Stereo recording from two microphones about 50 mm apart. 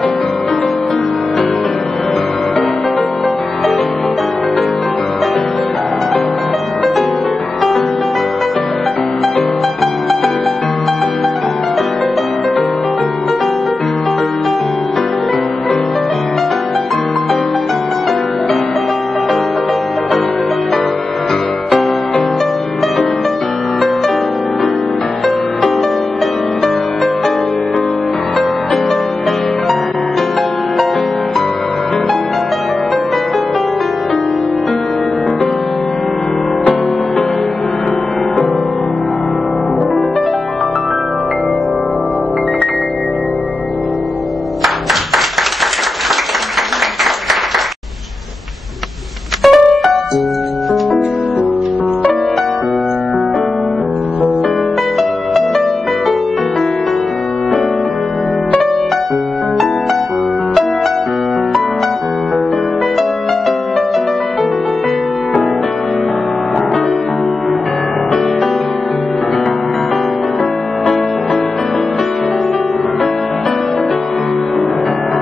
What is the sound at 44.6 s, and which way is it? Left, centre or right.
Applause, centre.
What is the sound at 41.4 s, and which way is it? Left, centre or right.
Music, left.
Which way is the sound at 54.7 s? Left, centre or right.
Centre.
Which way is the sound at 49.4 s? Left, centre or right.
Centre.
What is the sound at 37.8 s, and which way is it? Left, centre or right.
Music, centre.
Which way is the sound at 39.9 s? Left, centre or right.
Centre.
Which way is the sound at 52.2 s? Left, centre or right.
Centre.